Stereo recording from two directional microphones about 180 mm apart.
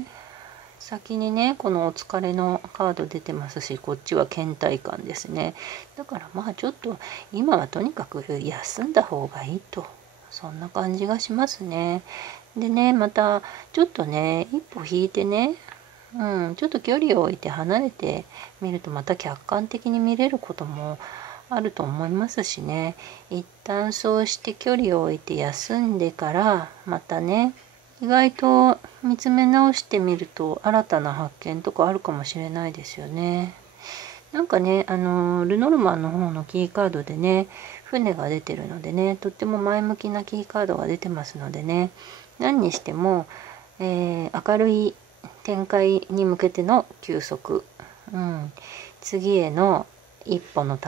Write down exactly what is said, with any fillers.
先にねこのお疲れのカード出てますし、こっちは倦怠感ですね。だからまあちょっと今はとにかく休んだ方がいいと、そんな感じがしますね。でねまたちょっとね一歩引いてね、うん、ちょっと距離を置いて離れてみるとまた客観的に見れることもあると思いますしね。一旦そうして距離を置いて休んでからまたね意外と見つめ直してみると新たな発見とかあるかもしれないですよね。なんかねあのルノルマンの方のキーカードでね船が出てるのでね、とっても前向きなキーカードが出てますのでね、何にしても、えー、明るい展開に向けての休息、うん、次への一歩の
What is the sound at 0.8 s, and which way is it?
Speech, 20° right (ahead or behind).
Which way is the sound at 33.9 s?
20° right (ahead or behind).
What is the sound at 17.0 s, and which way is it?
Speech, 20° right (ahead or behind).